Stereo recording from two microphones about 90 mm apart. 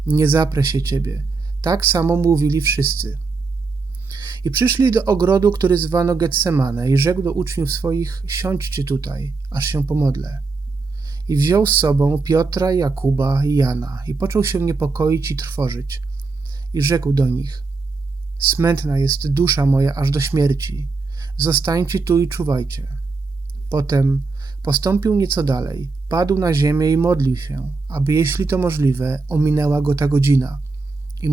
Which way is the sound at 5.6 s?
25° right (ahead or behind).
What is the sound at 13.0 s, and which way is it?
Speech, 30° right (ahead or behind).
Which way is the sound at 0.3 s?
40° right (ahead or behind).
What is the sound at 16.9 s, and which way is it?
Speech, 45° right (ahead or behind).